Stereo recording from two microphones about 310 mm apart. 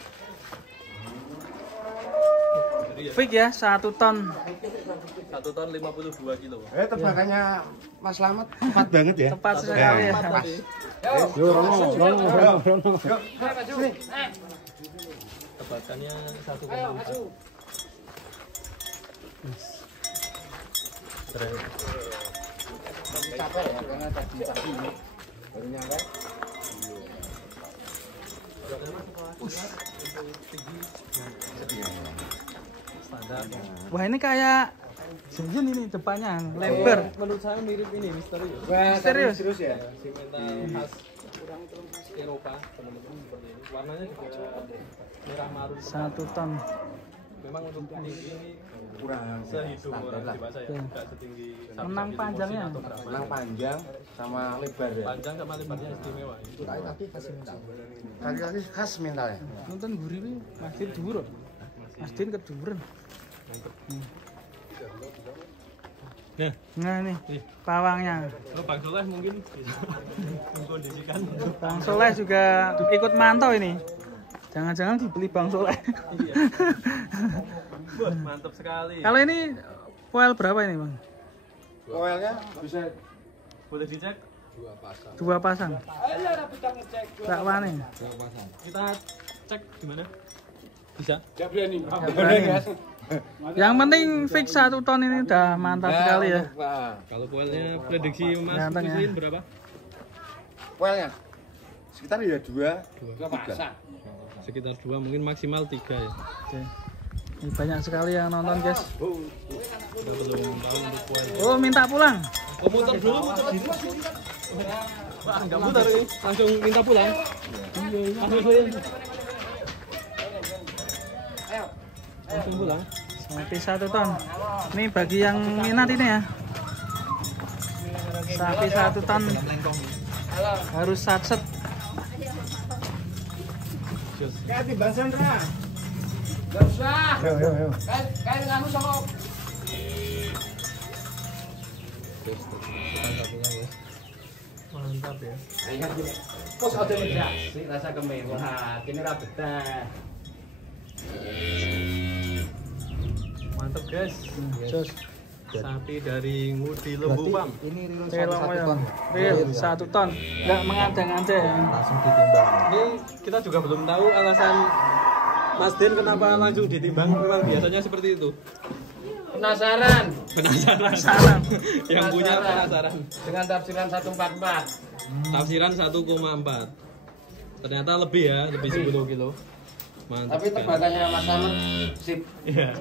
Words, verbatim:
Fix ya, satu ton. Satu ton lima puluh dua kilo. Eh, tebakannya Mas Slamet tepat banget ya. Tepat sekali ya. Pas. Yo, Rono, Rono, Rono. Tebakannya satu koma tujuh. Keren. Capek ya, karena tadi pagi ini baru nyampe. Wah, ini kayak Zenjin ini depannya lebar. Menurut saya mirip ini misterius. Wah, serius serius ya. Simental khas Eropa, teman-teman, seperti ini. Warnanya juga merah marun. Satu ton. Memang untuk tinggi ini kurang sehitung orang dewasa ya, tidak setinggi. Menang panjangnya. Menang panjang sama lebar ya. Panjang sama lebarnya istimewa. Itu kaki khas mental. Kaki-kaki khas mental ya. Nonton gurih masih dhuwur. Masih keduren. Nah, nah nih pawangnya. Kalau Bang Soleh mungkin bisa mengkondisikan. Bang Soleh juga ikut mantau ini. Jangan-jangan dibeli Bang Soleh. Iya. Bos, mantap sekali. Kalau ini foil berapa ini, Bang? Foilnya bisa boleh dicek dua pasang. Dua pasang. Tak wani. Dua pasang. Kita cek gimana? Bisa? Tidak berani. Yang penting fix satu ton ini udah mantap nah, sekali ya. Nah. Kalau foilnya prediksi Mas Muslim berapa? Foilnya sekitar ya dua, dua pasang. Sekitar dua, mungkin maksimal tiga ya. Oke. Ini banyak sekali yang nonton guys. Kita belum tahu untuk foil. Oh, minta pulang. Oh, muter dulu, muter dulu. Wah, enggak muter ini, langsung minta pulang. Iya. Langsung pulang. Sampai satu ton. Ini bagi yang minat ini ya. Sapi satu ton harus satset. Kayak di Bang Sandra. Gak usah. Yo yo yo. Kayak kayak kamu sama. Mantap ya. Pos ada medak sih rasa kemewahan. Kini ra betah. Mantap guys. Jos. Sapi dari Ngudi Lembu Pam. Ini real satu ton. Real satu ton. Enggak mengada-ngada ya. Langsung ditimbang. Ini kita juga belum tahu alasan Mas Den kenapa langsung ditimbang. Memang biasanya seperti itu. Penasaran. Penasaran. Penasaran. Yang punya penasaran. Dengan tafsiran seratus empat puluh empat. Hmm. Tafsiran satu koma empat. Ternyata lebih ya, lebih sepuluh kilo. Mantap. Tapi tebakannya Mas Slamet sip. Iya.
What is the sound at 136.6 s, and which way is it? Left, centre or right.
Speech, centre.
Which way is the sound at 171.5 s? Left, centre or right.
Centre.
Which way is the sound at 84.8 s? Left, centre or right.
Centre.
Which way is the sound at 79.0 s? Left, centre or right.
Centre.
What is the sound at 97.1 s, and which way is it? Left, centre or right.
Speech, right.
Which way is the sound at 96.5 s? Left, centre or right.
Centre.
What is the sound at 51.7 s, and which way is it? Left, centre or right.
A man's voice, centre.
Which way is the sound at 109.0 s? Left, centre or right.
Centre.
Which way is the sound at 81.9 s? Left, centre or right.
Centre.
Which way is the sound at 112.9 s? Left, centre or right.
Centre.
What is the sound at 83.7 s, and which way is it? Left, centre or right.
Speech, centre.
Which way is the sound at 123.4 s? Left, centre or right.
Centre.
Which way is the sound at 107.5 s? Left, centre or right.
Centre.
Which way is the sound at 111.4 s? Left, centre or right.
Centre.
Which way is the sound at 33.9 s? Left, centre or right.
Centre.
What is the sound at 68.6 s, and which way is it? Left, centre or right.
Speech, centre.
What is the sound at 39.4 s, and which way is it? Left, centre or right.
Speech, left.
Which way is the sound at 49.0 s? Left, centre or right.
Left.